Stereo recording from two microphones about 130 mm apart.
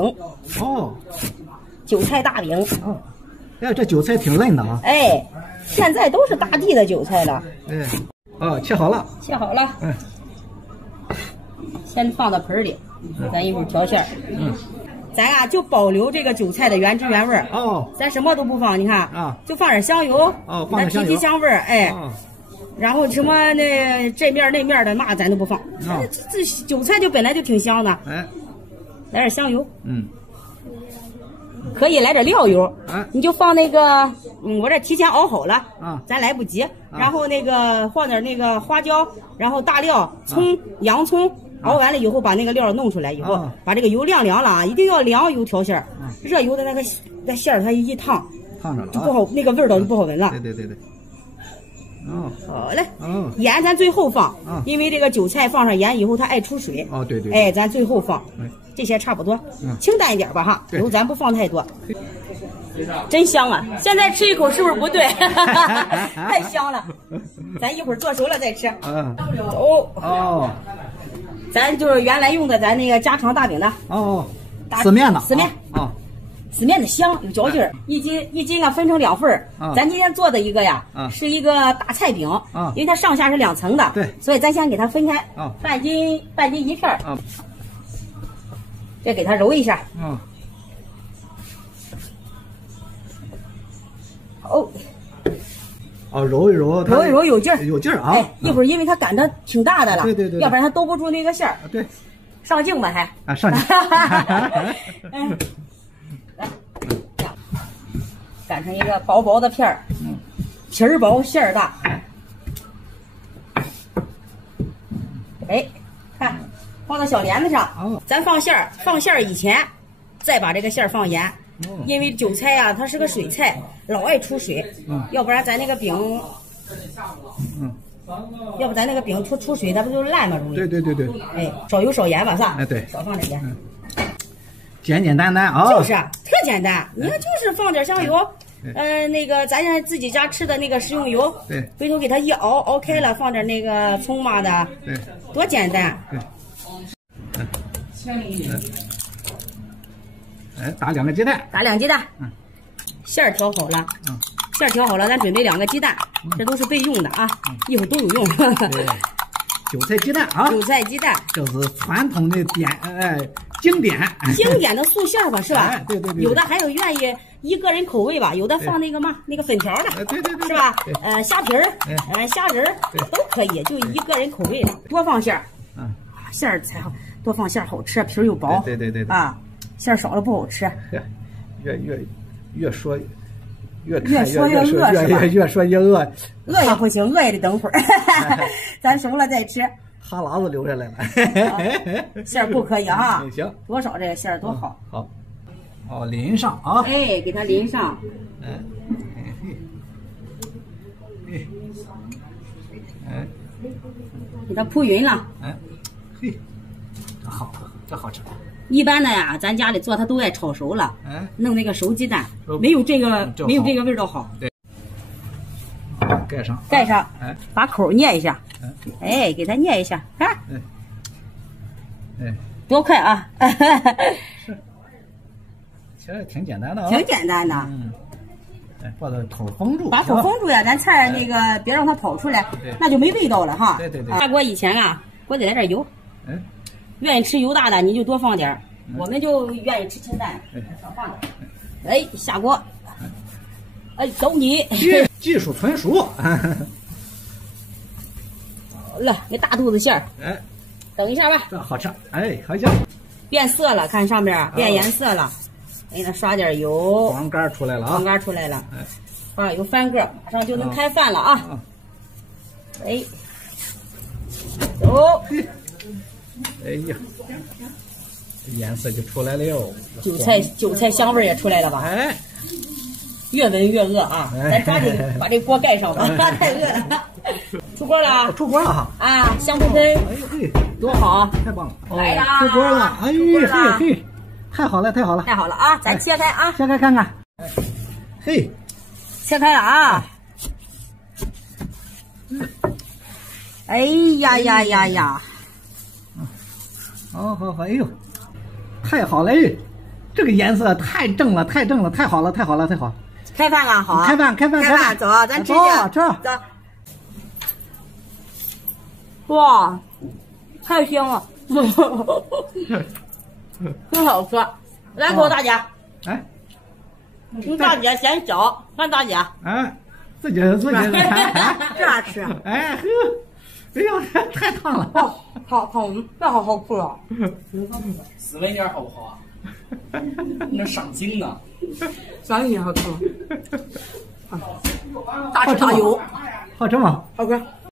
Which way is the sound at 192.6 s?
15° right (ahead or behind).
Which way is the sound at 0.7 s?
Centre (ahead or behind).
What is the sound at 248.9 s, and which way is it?
Speech, 35° right (ahead or behind).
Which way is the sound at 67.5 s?
15° left (ahead or behind).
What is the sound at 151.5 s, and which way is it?
A woman's voice, 20° right (ahead or behind).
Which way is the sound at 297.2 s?
5° right (ahead or behind).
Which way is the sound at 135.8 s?
85° left.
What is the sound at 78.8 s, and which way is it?
A woman's voice, 40° right (ahead or behind).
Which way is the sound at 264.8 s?
30° right (ahead or behind).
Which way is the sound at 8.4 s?
Centre (ahead or behind).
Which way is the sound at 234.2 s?
55° right (ahead or behind).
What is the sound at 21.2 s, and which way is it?
Speech, 75° left (ahead or behind).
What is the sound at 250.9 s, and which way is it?
Speech, 35° right (ahead or behind).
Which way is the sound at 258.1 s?
55° right (ahead or behind).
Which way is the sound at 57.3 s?
55° left (ahead or behind).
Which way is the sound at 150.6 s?
Centre (ahead or behind).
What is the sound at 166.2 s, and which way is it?
A woman's voice, 75° left (ahead or behind).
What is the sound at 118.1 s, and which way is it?
A woman's voice, 90° left.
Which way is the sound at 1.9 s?
10° left (ahead or behind).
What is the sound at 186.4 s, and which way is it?
A woman's voice, 25° right (ahead or behind).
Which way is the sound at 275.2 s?
40° right (ahead or behind).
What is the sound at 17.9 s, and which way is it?
A woman's voice, 90° left.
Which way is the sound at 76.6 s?
45° right (ahead or behind).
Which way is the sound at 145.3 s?
90° left.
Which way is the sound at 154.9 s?
90° left.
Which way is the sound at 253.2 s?
50° right (ahead or behind).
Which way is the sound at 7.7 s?
10° right (ahead or behind).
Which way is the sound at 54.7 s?
55° left (ahead or behind).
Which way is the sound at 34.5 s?
60° left (ahead or behind).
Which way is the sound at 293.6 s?
20° right (ahead or behind).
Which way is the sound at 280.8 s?
40° right (ahead or behind).